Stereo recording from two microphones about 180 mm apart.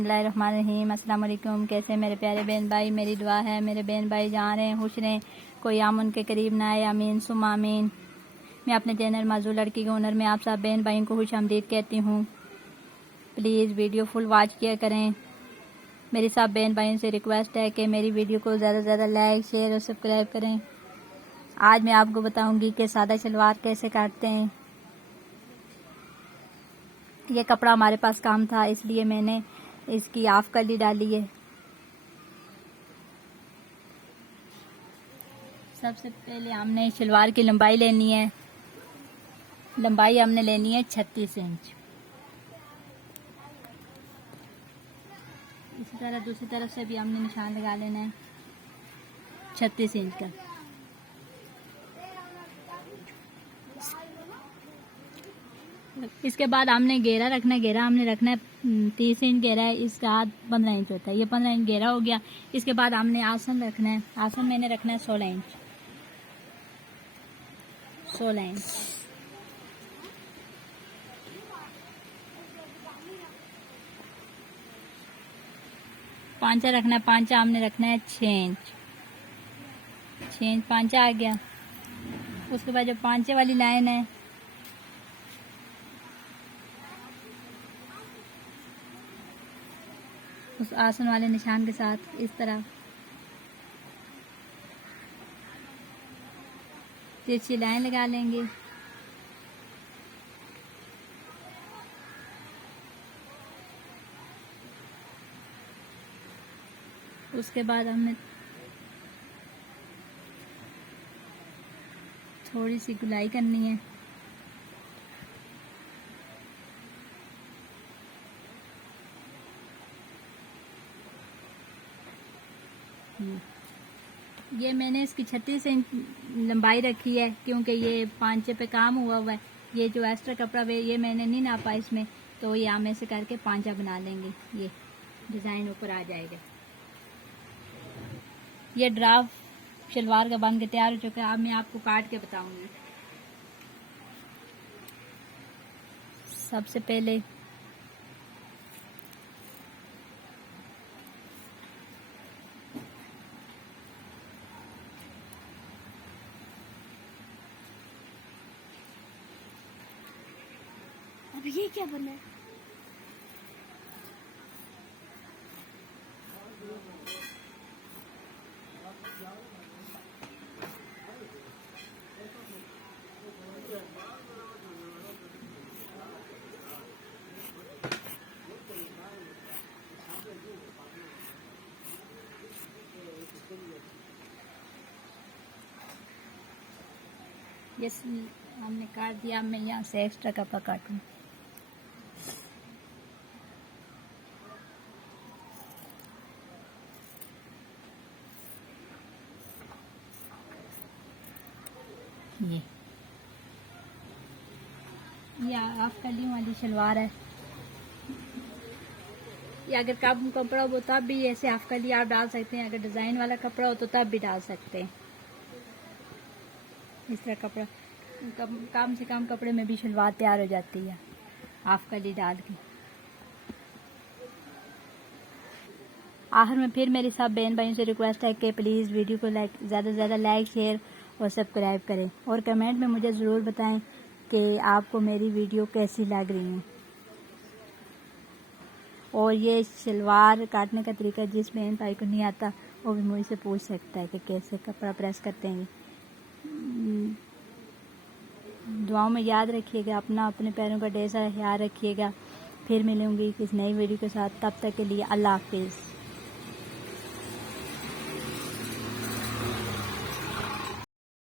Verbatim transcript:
बिस्मिल्लाहिर्रहमानिर्रहीम। अस्सलाम वालेकुम। कैसे मेरे प्यारे बहन भाई, मेरी दुआ है मेरे बहन भाई जहाँ रहें खुश रहें, कोई आम उनके करीब ना आए, आमीन सुम आमीन। मैं अपने चैनल मौजूद लड़की के हुनर में आप सब बहन भाइयों को खुश आमदीद कहती हूँ। प्लीज़ वीडियो फुल वॉच किया करें। मेरी सब बहन भाइयों से रिक्वेस्ट है कि मेरी वीडियो को ज़्यादा से ज़्यादा लाइक शेयर और सब्सक्राइब करें। आज मैं आपको बताऊंगी कि सादा सलवार कैसे काटते हैं। ये कपड़ा हमारे पास काम था, इसलिए मैंने इसकी हाफ कली डाली है। सबसे पहले हमने सलवार की लंबाई लेनी है। लंबाई हमने लेनी है छत्तीस इंच। इसी तरह दूसरी तरफ से भी हमने निशान लगा लेना है छत्तीस इंच का। इसके बाद हमने घेरा रखना है। घेरा हमने रखना है तीस इंच घेरा है, इसका हाथ पंद्रह इंच होता है। ये पंद्रह इंच घेरा हो गया। इसके बाद हमने आसन रखना है। आसन मैंने रखना है सोलह इंच सोलह इंच। पांचा रखना है। पांचा हमने रखना है छः इंच छः इंच पांचा आ गया। उसके बाद जो पांचे वाली लाइन है उस आसन वाले निशान के साथ इस तरह तिरछी लाइन लगा लेंगे। उसके बाद हमने थोड़ी सी गुलाई करनी है। ये मैंने इसकी छत्तीस इंच लंबाई रखी है क्योंकि ये पांचे पे काम हुआ हुआ है। ये जो एक्स्ट्रा कपड़ा है ये मैंने नहीं नापा इसमें, तो ये हम ऐसे करके पांचा बना लेंगे। ये डिज़ाइन ऊपर आ जाएगा। ये ड्राफ्ट शलवार का बन के तैयार हो चुका है। अब मैं आपको काट के बताऊंगी। सबसे पहले अब ये क्या बना है? यस हमने काट दिया। मैं यहाँ से एक्स्ट्रा कपड़ा काटूं। ये ये हाफ कलियों वाली शलवार है। ये अगर कम कपड़ा हो तब भी ऐसे हाफ कली आप डाल सकते हैं। अगर डिजाइन वाला कपड़ा हो तो तब भी डाल सकते हैं। इस तरह कपड़ा कम, कम से कम कपड़े में भी शलवार तैयार हो जाती है हाफ कली डाल के। आखिर में फिर मेरी सब बहन भाइयों से रिक्वेस्ट है कि प्लीज़ वीडियो को लाइक ज़्यादा से ज़्यादा लाइक शेयर और सब्सक्राइब करें और कमेंट में मुझे ज़रूर बताएं कि आपको मेरी वीडियो कैसी लग रही है। और ये शलवार काटने का तरीका जिस बहन भाई को नहीं आता वो भी मुझसे पूछ सकता है कि कैसे कपड़ा प्रेस करते हैं। दुआओं में याद रखिएगा। अपना अपने पैरों का ढेर सारा ख्याल रखिएगा। फिर मिलूंगी किस नई वीडियो के साथ। तब तक के लिए अल्लाह हाफिज़।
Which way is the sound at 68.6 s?
20° left (ahead or behind).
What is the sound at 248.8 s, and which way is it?
Speech, 10° right (ahead or behind).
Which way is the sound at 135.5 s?
55° right (ahead or behind).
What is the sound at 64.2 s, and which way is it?
A woman's voice, 35° right (ahead or behind).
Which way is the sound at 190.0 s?
60° right (ahead or behind).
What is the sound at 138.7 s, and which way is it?
A woman's voice, 45° right (ahead or behind).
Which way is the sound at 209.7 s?
55° right (ahead or behind).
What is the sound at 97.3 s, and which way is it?
Speech, 50° right (ahead or behind).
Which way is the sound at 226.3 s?
10° right (ahead or behind).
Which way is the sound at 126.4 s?
50° right (ahead or behind).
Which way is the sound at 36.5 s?
65° right (ahead or behind).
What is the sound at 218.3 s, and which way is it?
Speech, 65° right (ahead or behind).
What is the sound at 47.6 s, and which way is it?
Speech, 60° right (ahead or behind).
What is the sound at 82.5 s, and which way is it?
Speech, 40° right (ahead or behind).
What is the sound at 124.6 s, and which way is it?
Speech, 70° right (ahead or behind).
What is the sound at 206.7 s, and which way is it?
Speech, 75° right (ahead or behind).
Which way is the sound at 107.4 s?
75° right (ahead or behind).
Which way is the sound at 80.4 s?
35° right (ahead or behind).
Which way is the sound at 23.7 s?
15° right (ahead or behind).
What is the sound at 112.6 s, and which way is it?
Speech, 65° right (ahead or behind).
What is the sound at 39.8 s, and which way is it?
A woman's voice, 45° right (ahead or behind).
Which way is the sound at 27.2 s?
10° right (ahead or behind).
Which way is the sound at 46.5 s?
65° right (ahead or behind).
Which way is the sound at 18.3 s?
10° right (ahead or behind).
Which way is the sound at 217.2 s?
45° right (ahead or behind).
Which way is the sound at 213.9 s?
50° right (ahead or behind).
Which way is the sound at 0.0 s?
10° right (ahead or behind).